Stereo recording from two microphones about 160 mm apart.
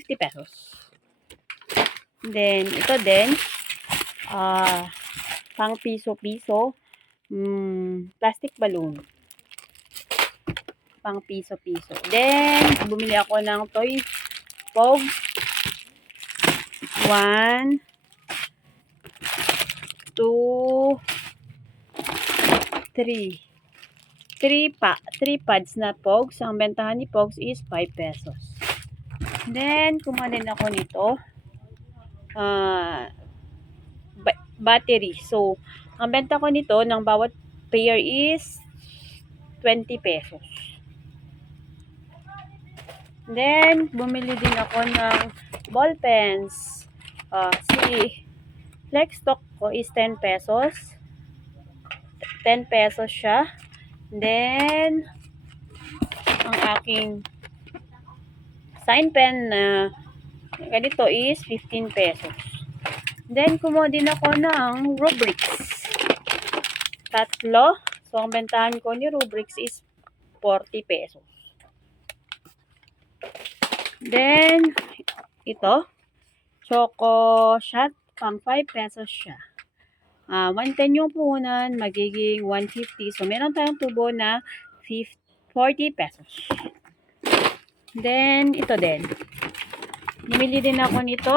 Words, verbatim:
fifty pesos. Then, ito din, ah, uh, pang piso-piso, hmm, plastic balloon. Pang piso-piso. Then, bumili ako ng toy Pogs. One, two, three. Three pa, three pads na Pogs. Ang bentahan ni Pogs is five pesos. Then, kumuha din ako nito. Uh, ba battery. So, ang benta ko nito ng bawat pair is twenty pesos. Then, bumili din ako ng ball pens. Uh, si flex stock ko is ten pesos. ten pesos siya. Then, ang aking sign pen na uh, ganito is fifteen pesos. Then, kumuha din ako ng rubrics. Tatlo. So, ang bentahan ko ni rubrics is forty pesos. Then, ito, Choco Shot, pang five pesos siya. Uh, one ten yung puhunan, magiging one fifty. So, meron tayong tubo na forty pesos. Then, ito din. Nimili din ako nito.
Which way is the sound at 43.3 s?
5° left (ahead or behind).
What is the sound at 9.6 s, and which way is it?
Tearing, 10° right (ahead or behind).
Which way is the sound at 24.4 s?
10° left (ahead or behind).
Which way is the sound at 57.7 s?
45° left (ahead or behind).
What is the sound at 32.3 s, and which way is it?
A woman's voice, 10° left (ahead or behind).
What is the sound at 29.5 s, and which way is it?
A woman's voice, 10° left (ahead or behind).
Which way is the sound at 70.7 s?
10° left (ahead or behind).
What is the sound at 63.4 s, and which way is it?
A woman's voice, 10° left (ahead or behind).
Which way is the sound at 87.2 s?
35° right (ahead or behind).